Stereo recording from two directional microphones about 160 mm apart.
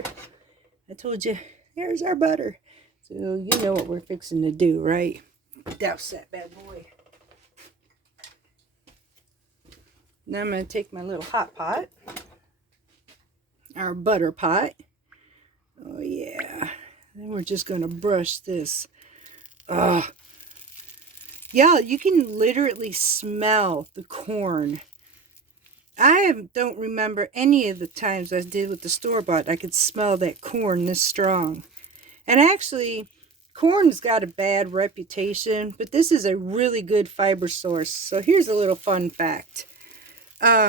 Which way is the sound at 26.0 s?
50° right (ahead or behind).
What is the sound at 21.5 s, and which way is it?
Speech, 50° right (ahead or behind).